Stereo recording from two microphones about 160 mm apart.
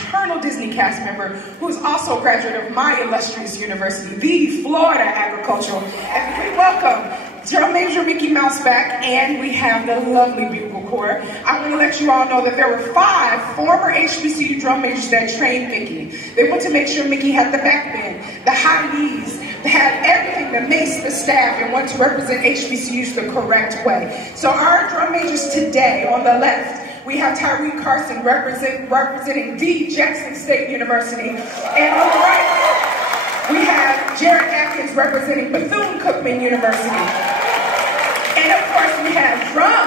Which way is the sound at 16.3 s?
20° right (ahead or behind).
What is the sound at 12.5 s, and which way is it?
A woman's voice, 15° right (ahead or behind).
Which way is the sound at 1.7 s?
15° right (ahead or behind).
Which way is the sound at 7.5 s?
15° right (ahead or behind).